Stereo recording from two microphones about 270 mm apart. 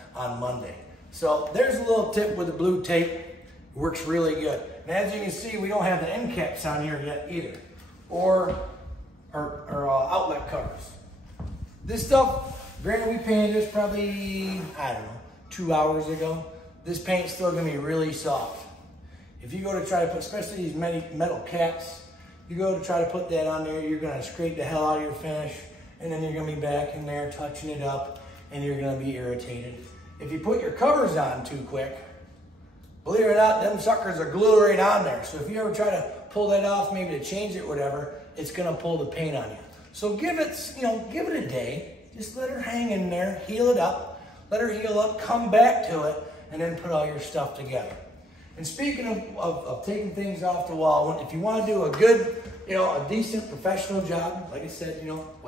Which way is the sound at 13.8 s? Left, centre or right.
Centre.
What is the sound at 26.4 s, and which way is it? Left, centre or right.
A man's voice, centre.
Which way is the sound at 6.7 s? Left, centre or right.
Centre.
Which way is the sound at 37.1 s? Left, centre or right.
Centre.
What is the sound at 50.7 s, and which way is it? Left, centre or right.
A man's voice, centre.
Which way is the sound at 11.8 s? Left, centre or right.
Centre.